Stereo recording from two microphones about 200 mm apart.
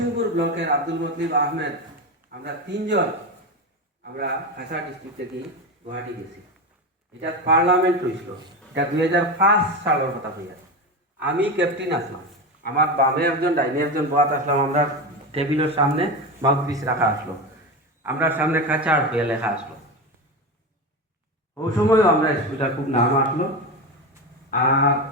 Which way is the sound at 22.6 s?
30° left (ahead or behind).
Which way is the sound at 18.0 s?
10° right (ahead or behind).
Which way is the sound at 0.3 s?
60° right (ahead or behind).